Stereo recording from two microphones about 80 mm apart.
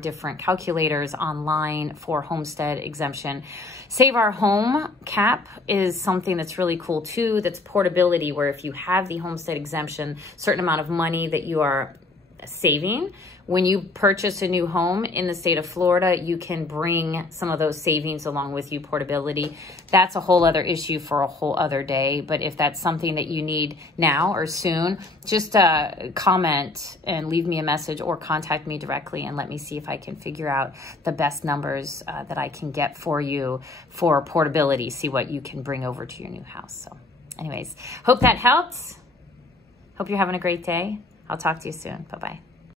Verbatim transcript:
different calculators online for homestead exemption. Save Our Home cap is something that's really cool too. That's portability, where if you have the homestead exemption, certain amount of money that you are saving, when you purchase a new home in the state of Florida, you can bring some of those savings along with you, portability. That's a whole other issue for a whole other day. But if that's something that you need now or soon, just uh, comment and leave me a message or contact me directly and let me see if I can figure out the best numbers uh, that I can get for you for portability, see what you can bring over to your new house. So anyways, hope that helps. Hope you're having a great day. I'll talk to you soon. Bye-bye.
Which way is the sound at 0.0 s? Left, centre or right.
Right.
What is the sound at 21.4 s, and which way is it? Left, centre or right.
A woman's voice, right.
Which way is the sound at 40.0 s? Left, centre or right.
Right.